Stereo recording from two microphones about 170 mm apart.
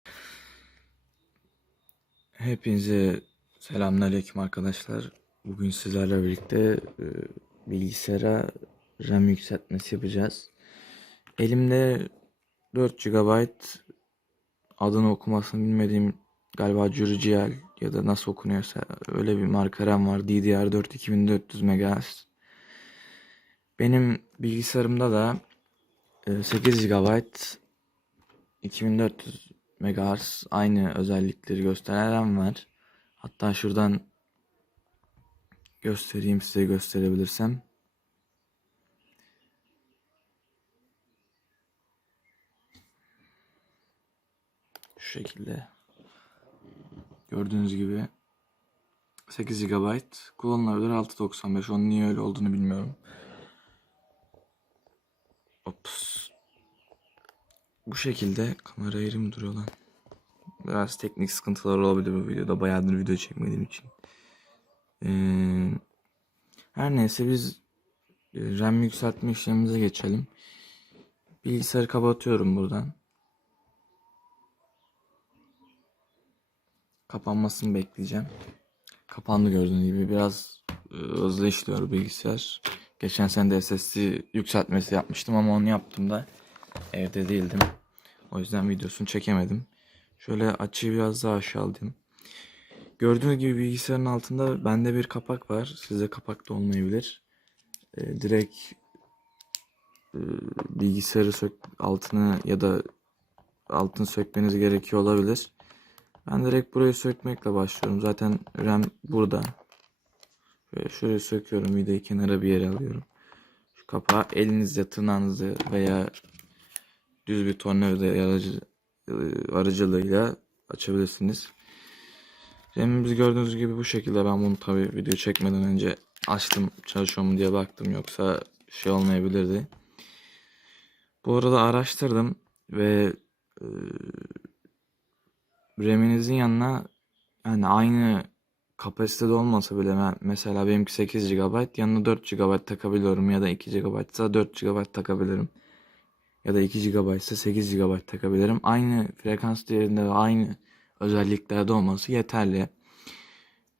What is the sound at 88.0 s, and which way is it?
Speech, 5° left (ahead or behind).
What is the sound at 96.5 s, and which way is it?
Speech, 10° left (ahead or behind).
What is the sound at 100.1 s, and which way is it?
Speech, 5° right (ahead or behind).